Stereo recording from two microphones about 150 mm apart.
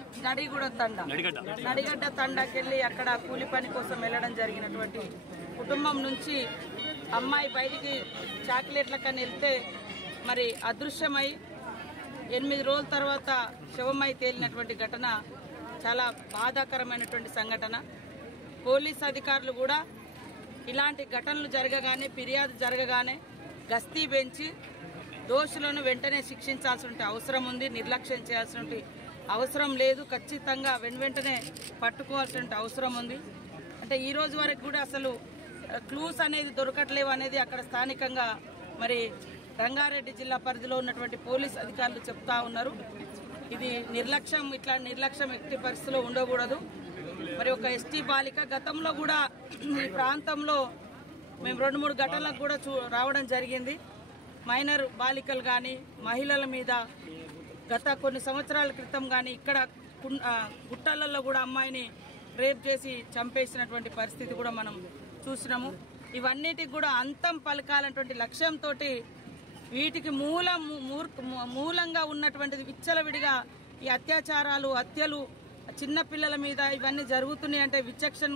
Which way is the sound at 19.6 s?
35° left (ahead or behind).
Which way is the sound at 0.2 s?
25° left (ahead or behind).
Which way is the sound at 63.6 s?
35° left (ahead or behind).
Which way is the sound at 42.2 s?
30° left (ahead or behind).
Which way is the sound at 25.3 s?
25° left (ahead or behind).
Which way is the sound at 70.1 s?
20° left (ahead or behind).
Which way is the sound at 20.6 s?
40° left (ahead or behind).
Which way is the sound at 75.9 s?
30° left (ahead or behind).